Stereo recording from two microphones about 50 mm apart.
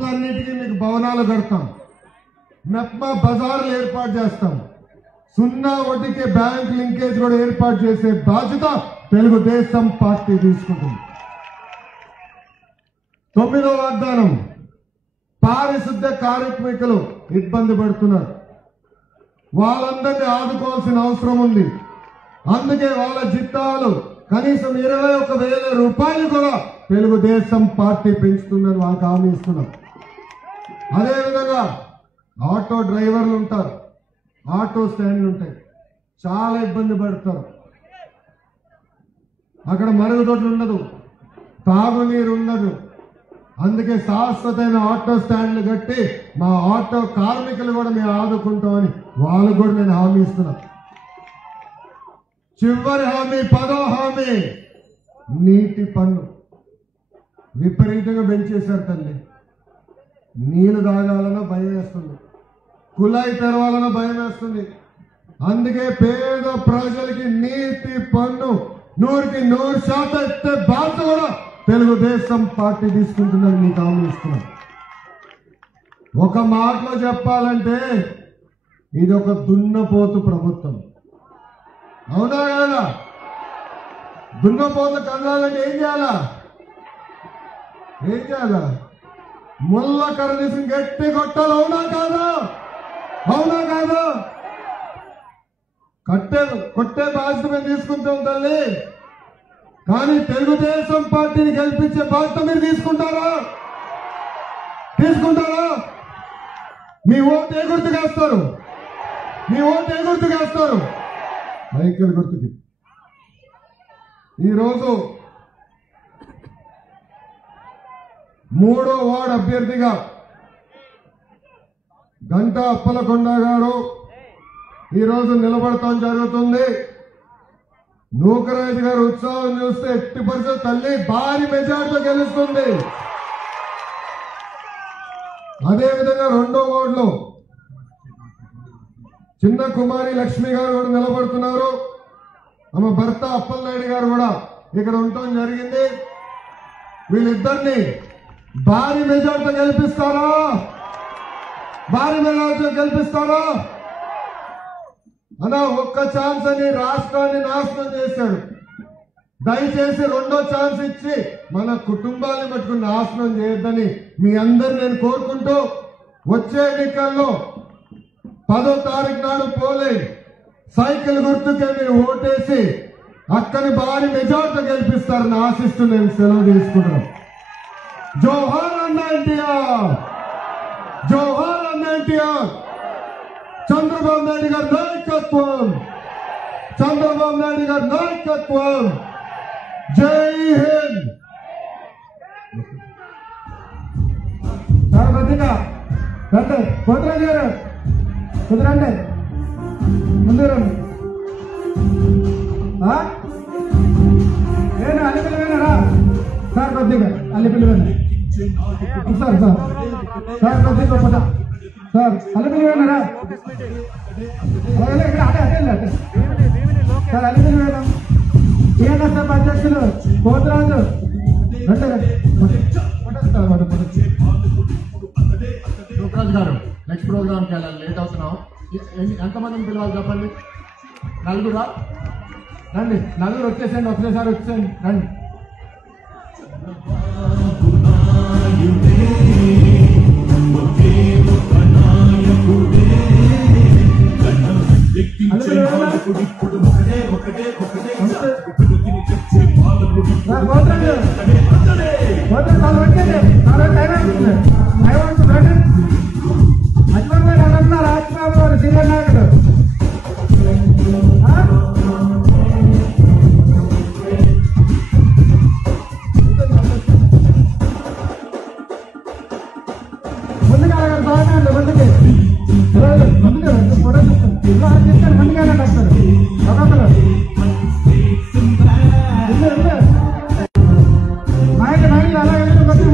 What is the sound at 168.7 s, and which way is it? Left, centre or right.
A man's voice, right.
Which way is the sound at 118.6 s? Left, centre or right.
Right.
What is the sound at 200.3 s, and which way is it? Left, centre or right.
A man's voice, centre.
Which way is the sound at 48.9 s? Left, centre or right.
Centre.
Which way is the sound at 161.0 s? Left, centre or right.
Right.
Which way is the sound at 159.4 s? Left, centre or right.
Right.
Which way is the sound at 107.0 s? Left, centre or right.
Right.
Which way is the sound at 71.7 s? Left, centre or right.
Centre.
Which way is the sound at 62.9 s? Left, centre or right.
Right.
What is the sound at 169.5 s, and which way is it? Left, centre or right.
A man's voice, right.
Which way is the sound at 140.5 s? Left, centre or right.
Right.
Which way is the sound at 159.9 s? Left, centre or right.
Right.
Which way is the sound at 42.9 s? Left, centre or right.
Centre.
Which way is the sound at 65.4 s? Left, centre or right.
Right.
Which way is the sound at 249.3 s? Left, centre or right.
Centre.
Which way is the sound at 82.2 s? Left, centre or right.
Right.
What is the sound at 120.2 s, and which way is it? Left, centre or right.
Chop, centre.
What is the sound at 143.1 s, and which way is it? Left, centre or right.
A man's voice, right.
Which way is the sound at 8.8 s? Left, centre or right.
Right.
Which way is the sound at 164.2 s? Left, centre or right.
Centre.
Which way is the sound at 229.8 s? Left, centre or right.
Right.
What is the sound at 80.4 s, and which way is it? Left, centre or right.
A man's voice, right.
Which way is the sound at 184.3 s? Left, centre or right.
Right.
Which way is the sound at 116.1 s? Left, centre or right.
Right.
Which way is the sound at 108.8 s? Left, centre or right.
Centre.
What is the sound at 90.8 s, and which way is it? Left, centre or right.
A man's voice, centre.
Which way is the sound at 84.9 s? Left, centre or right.
Right.